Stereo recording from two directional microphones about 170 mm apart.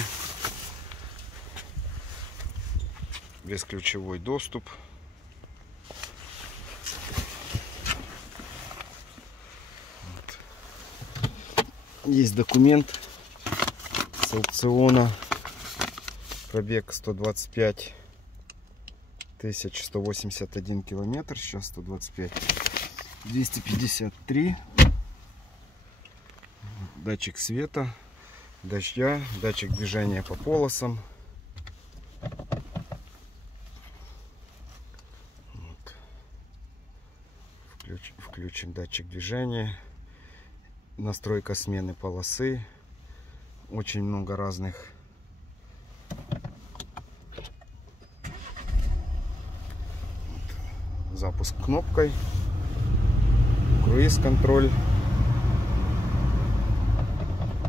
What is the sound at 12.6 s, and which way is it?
Speech, 35° left (ahead or behind).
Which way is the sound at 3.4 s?
10° right (ahead or behind).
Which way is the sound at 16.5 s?
15° left (ahead or behind).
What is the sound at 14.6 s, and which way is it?
Speech, 30° left (ahead or behind).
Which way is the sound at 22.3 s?
60° left (ahead or behind).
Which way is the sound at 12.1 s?
55° left (ahead or behind).